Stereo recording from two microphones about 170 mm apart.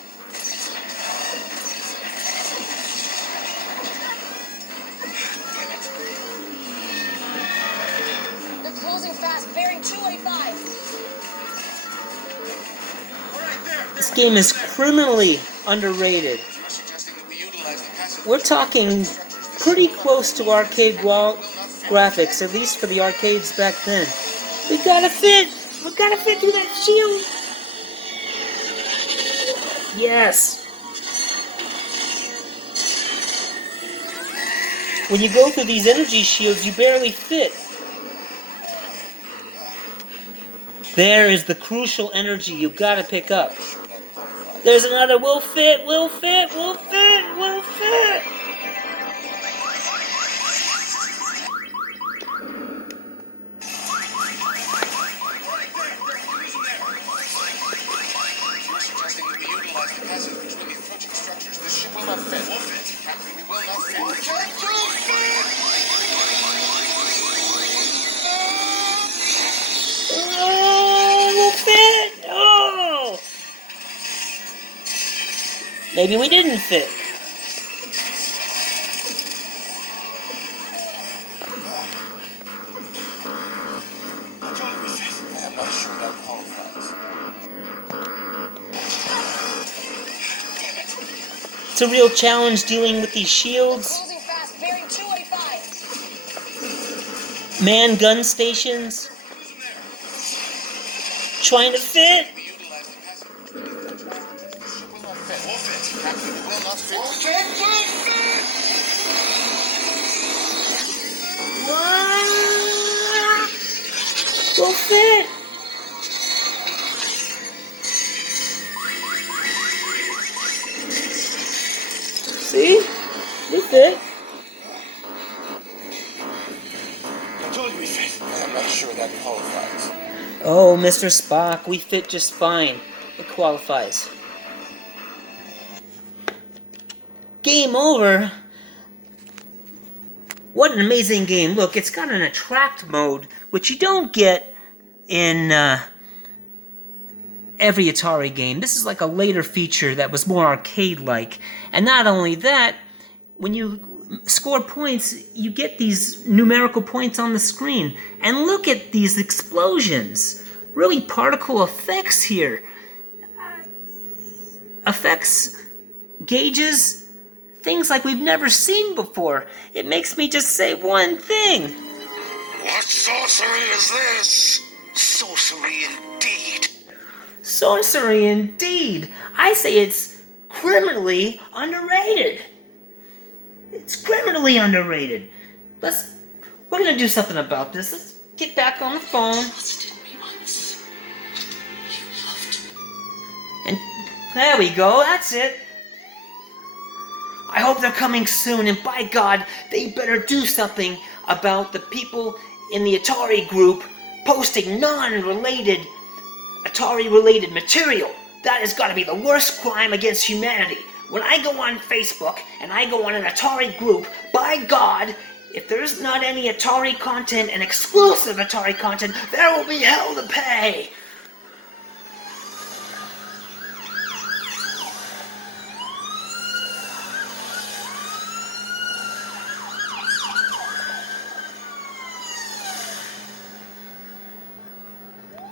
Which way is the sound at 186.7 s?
10° left (ahead or behind).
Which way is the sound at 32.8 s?
35° right (ahead or behind).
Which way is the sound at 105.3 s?
60° left (ahead or behind).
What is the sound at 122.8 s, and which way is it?
Music, 30° right (ahead or behind).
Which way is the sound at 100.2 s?
60° left (ahead or behind).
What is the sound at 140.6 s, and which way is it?
A man's voice, 10° right (ahead or behind).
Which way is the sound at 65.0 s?
55° right (ahead or behind).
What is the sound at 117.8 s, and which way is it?
Clink, 60° left (ahead or behind).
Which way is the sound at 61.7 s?
60° left (ahead or behind).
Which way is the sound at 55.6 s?
60° left (ahead or behind).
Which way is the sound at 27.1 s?
35° right (ahead or behind).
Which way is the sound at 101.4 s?
40° right (ahead or behind).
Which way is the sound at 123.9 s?
35° right (ahead or behind).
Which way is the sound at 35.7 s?
35° right (ahead or behind).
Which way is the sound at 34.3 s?
60° left (ahead or behind).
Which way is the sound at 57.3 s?
60° left (ahead or behind).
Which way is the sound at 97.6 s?
35° right (ahead or behind).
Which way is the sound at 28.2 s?
35° right (ahead or behind).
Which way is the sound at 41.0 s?
30° right (ahead or behind).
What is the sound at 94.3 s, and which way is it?
Music, 60° left (ahead or behind).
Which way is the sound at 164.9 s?
10° right (ahead or behind).